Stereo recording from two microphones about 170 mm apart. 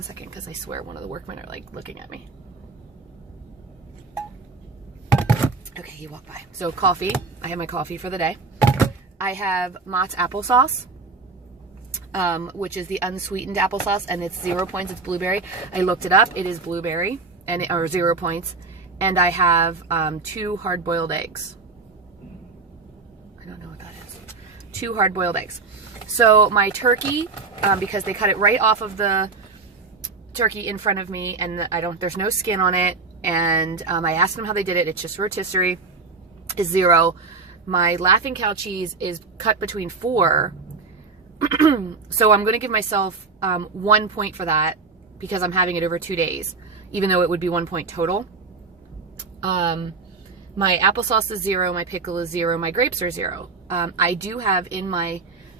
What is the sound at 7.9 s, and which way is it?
Speech, 15° right (ahead or behind).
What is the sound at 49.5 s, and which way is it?
Speech, 30° right (ahead or behind).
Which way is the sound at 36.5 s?
20° right (ahead or behind).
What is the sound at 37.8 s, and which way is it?
Speech, 20° right (ahead or behind).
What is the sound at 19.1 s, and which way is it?
Speech, 15° right (ahead or behind).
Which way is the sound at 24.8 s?
15° right (ahead or behind).